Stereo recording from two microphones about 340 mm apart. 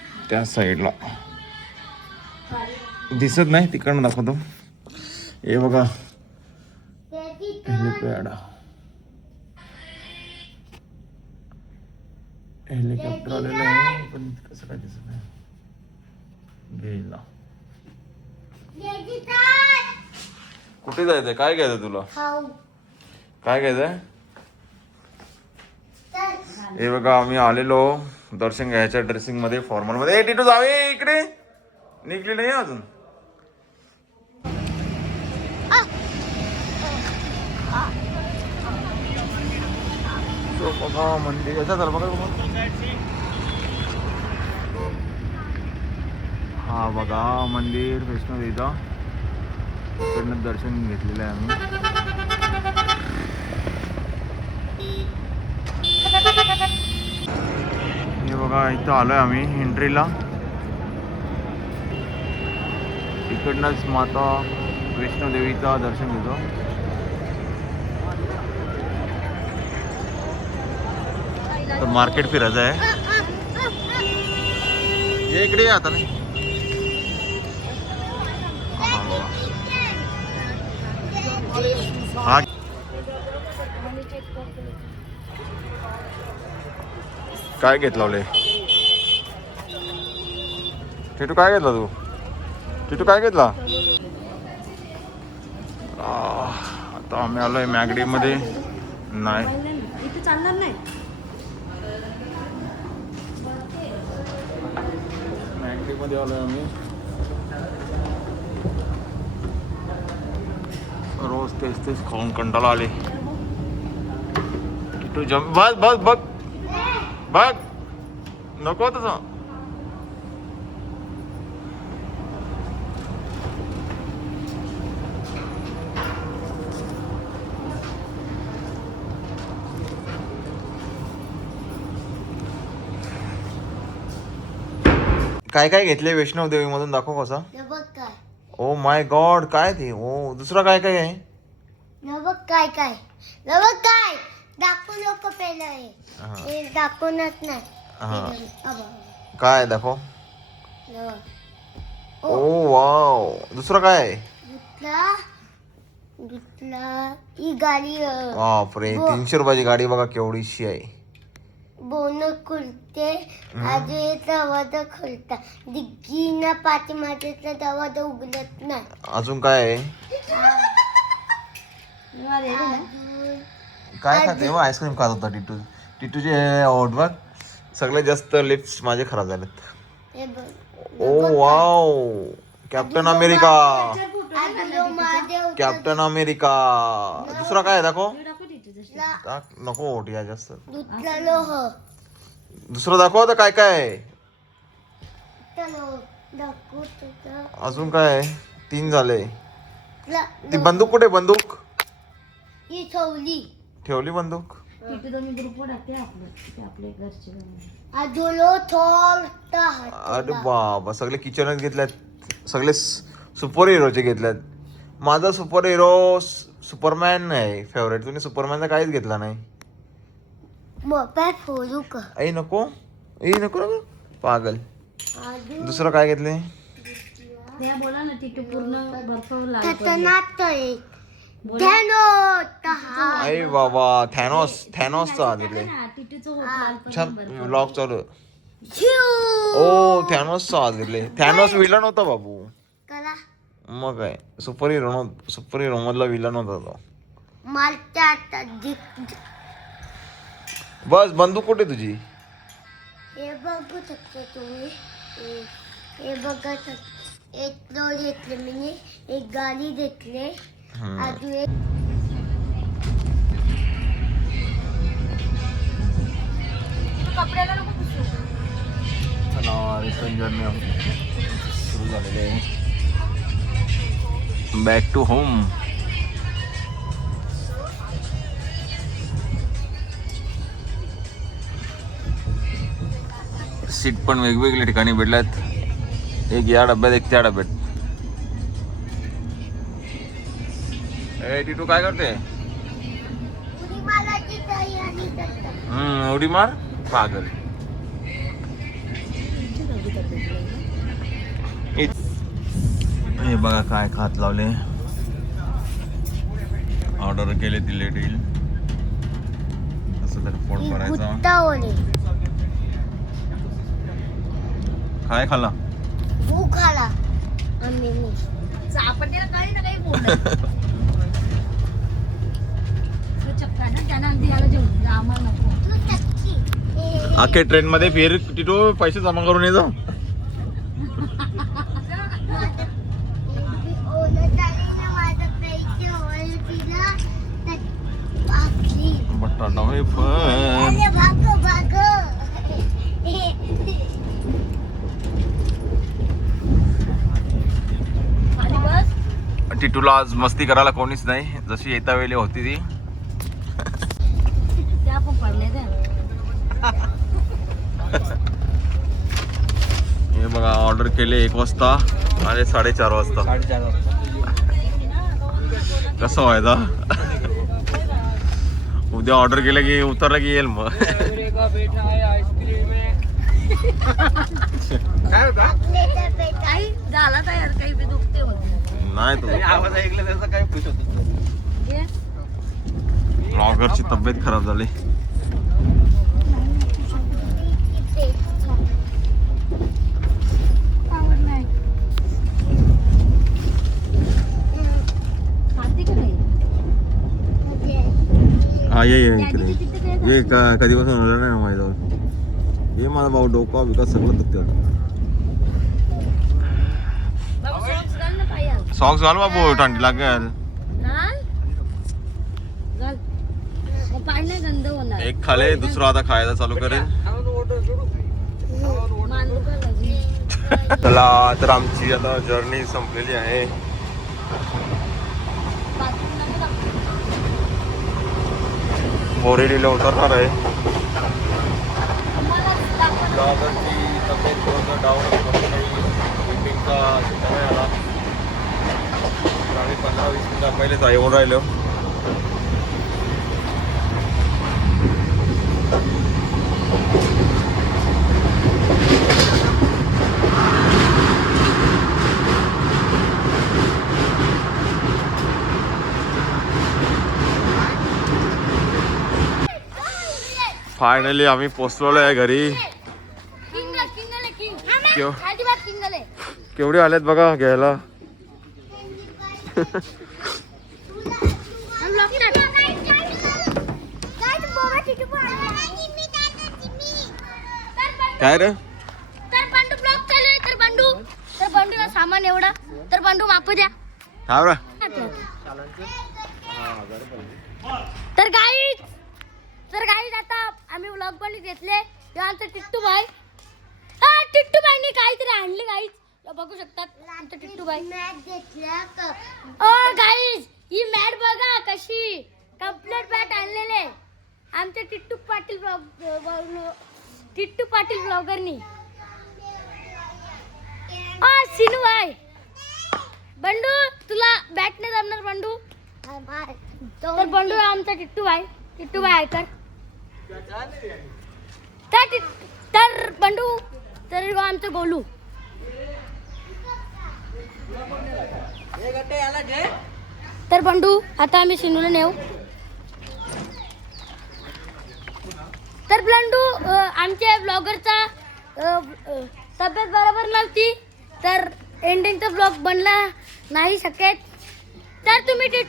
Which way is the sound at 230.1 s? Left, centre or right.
Centre.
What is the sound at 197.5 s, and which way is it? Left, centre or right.
Speech, centre.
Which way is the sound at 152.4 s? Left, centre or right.
Centre.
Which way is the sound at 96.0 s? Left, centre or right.
Centre.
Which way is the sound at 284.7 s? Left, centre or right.
Centre.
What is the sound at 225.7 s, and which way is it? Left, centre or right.
Speech, centre.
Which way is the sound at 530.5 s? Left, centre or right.
Centre.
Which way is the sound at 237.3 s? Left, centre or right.
Centre.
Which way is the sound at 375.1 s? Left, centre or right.
Left.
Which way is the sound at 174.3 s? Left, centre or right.
Centre.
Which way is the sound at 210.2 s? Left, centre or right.
Centre.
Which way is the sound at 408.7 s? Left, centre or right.
Centre.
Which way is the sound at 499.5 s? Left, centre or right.
Centre.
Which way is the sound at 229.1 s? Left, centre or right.
Left.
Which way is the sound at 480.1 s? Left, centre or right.
Right.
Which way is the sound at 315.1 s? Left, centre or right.
Centre.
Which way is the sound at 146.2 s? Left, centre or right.
Centre.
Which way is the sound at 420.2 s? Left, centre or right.
Centre.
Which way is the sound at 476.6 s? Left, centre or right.
Right.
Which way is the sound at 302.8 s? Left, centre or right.
Centre.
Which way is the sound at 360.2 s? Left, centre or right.
Centre.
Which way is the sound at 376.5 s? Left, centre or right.
Right.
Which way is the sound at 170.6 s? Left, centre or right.
Left.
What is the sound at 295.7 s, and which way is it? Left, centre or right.
Speech, centre.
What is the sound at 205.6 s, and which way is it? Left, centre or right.
Speech, left.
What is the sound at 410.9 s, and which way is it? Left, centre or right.
Vehicle, centre.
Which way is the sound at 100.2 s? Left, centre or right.
Left.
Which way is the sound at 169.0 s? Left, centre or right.
Centre.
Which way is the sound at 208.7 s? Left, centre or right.
Centre.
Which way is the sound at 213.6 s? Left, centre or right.
Centre.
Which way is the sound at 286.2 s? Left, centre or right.
Centre.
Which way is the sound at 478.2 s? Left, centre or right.
Centre.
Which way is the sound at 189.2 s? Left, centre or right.
Centre.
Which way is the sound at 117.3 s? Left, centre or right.
Centre.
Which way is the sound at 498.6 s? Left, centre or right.
Left.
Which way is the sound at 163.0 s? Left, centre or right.
Centre.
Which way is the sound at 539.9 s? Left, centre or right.
Centre.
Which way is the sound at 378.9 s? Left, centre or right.
Centre.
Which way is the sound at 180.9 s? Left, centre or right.
Centre.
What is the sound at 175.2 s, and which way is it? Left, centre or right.
A man's voice, centre.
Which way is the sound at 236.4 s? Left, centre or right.
Centre.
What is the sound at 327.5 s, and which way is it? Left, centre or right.
Speech, centre.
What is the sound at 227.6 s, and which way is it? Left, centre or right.
A woman's voice, left.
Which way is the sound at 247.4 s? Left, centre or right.
Centre.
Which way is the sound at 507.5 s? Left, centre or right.
Centre.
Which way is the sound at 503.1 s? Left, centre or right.
Centre.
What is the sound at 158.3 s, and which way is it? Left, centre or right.
Speech, centre.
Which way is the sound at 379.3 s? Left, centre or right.
Right.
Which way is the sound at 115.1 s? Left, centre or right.
Centre.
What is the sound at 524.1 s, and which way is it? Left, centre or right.
A child's voice, centre.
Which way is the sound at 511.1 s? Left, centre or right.
Centre.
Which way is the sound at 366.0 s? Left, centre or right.
Centre.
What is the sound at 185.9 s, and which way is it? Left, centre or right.
A man's voice, centre.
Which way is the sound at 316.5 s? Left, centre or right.
Centre.